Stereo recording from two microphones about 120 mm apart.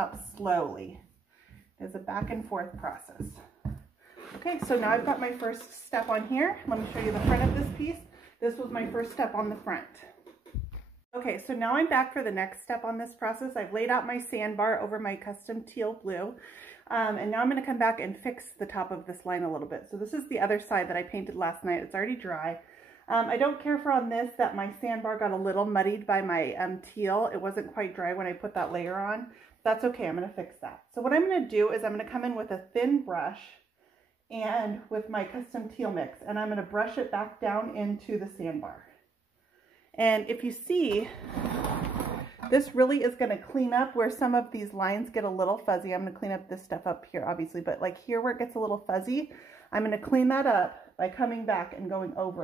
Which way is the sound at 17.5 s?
20° left (ahead or behind).